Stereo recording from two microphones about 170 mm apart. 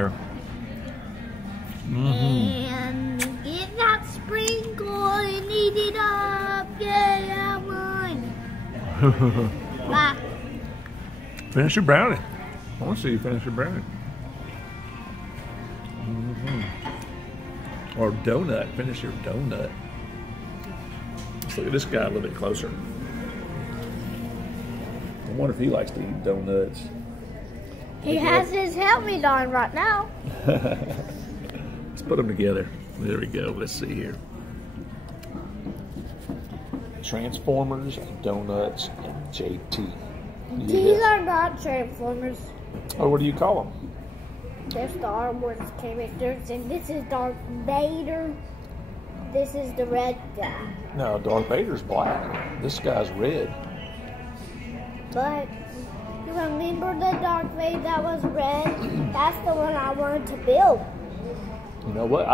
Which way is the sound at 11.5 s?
10° right (ahead or behind).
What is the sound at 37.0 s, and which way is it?
Speech, 10° right (ahead or behind).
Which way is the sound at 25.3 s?
20° right (ahead or behind).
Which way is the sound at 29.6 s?
Centre (ahead or behind).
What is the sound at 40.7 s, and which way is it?
Speech, centre (ahead or behind).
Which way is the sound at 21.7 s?
Centre (ahead or behind).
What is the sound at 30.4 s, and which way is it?
Speech, 15° right (ahead or behind).